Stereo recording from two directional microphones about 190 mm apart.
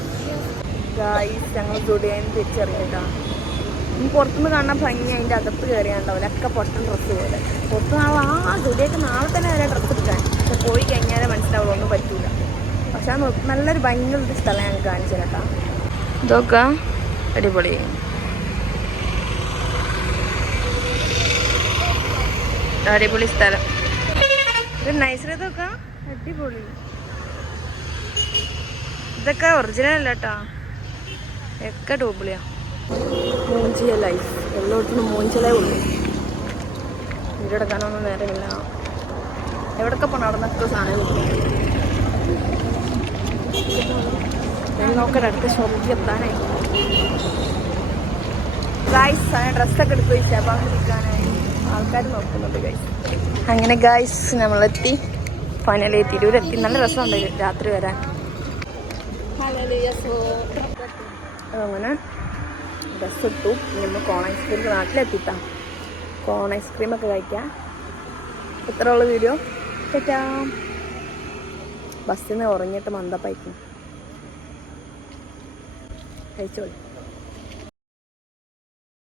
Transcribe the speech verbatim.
Guys ഞങ്ങൾ സുഡേന്ന് തിരിച്ചറിഞ്ഞിട്ടാ. ഈ പുറത്തുനിന്ന് കാണാൻ ഭംഗി അതിൻ്റെ അകത്ത് കയറിയാണ്ടാവില്ല, ഒക്കെ പൊട്ടൻ ഡ്രസ്സ് പോലെ. പുറത്ത് നാളെ ആ സുഡേക്ക് നാളെ തന്നെ വരെ ഡ്രസ്സ് എടുക്കാൻ, പക്ഷെ പോയി കഴിഞ്ഞാലേ മനസ്സിലാവുള്ളൂ, ഒന്നും പറ്റില്ല. പക്ഷെ അത് നല്ലൊരു ഭംഗിയുള്ളൊരു സ്ഥലം ഞങ്ങൾക്ക് കാണിച്ചു കേട്ടാ. ഇതൊക്കെ അടിപൊളി. അടിപൊളി സ്ഥലം. ഇത് നൈസറതൊക്കെ അടിപൊളി. ഇതൊക്കെ ഒറിജിനൽ അല്ല കേട്ടോ, ഒക്കെ ഡൂപ്ലിയാ. മൂഞ്ചിയ ലൈഫ്, എല്ലായിടത്തും മൂഞ്ചലേ ഉള്ളൂ. വീടെടുക്കാനൊന്നും നേരമില്ല. എവിടൊക്കെ പോകണം നടന്നൊക്കെ സാധനം നോക്കാൻ അടുത്ത ഷോപ്പിൽ എത്താനായി. ഗായ്സ് ഡ്രസ്സൊക്കെ എടുത്ത് ശബാൻ വിൽക്കാനായി ആൾക്കാർ നോക്കുന്നുണ്ട് ഗായ്സ്. അങ്ങനെ ഗായ്സ് നമ്മളെത്തി, ഫൈനലി തിരൂരെത്തി. നല്ല രസമുണ്ട് രാത്രി വരാൻ. അങ്ങനെ ഡ്രസ്സ് ഇട്ടു. നമ്മൾ കോൺ ഐസ്ക്രീം നാട്ടിലെത്തിത്താം. കോൺ ഐസ്ക്രീമൊക്കെ കഴിക്കാം. ഇത്ര ഉള്ള വീഡിയോ കേട്ടാം. ബസ്സിൽ നിന്ന് ഉറങ്ങിയിട്ട് മന്ദപ്പായിരിക്കും കഴിച്ചോളൂ.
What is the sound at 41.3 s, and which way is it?
Vehicle, 45° left (ahead or behind).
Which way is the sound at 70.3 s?
50° left (ahead or behind).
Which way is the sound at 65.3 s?
15° left (ahead or behind).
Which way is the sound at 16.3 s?
5° right (ahead or behind).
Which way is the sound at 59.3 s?
40° left (ahead or behind).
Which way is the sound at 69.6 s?
55° left (ahead or behind).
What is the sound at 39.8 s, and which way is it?
Speech, centre (ahead or behind).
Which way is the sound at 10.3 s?
30° left (ahead or behind).